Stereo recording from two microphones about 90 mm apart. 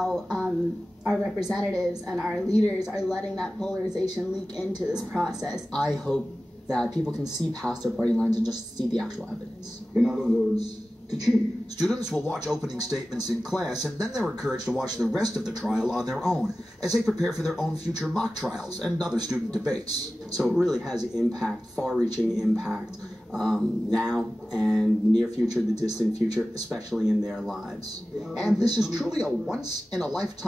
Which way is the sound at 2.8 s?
5° right (ahead or behind).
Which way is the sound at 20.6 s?
Centre (ahead or behind).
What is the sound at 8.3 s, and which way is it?
A woman's voice, 45° right (ahead or behind).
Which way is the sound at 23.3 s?
5° left (ahead or behind).